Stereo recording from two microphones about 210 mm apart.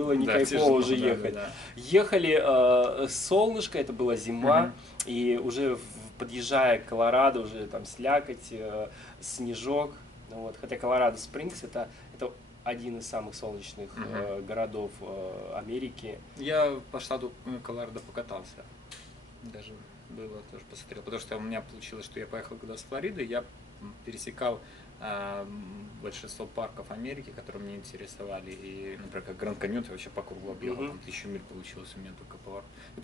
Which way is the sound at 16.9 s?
5° right (ahead or behind).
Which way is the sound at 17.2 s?
25° right (ahead or behind).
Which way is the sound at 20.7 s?
Centre (ahead or behind).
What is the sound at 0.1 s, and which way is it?
Speech, centre (ahead or behind).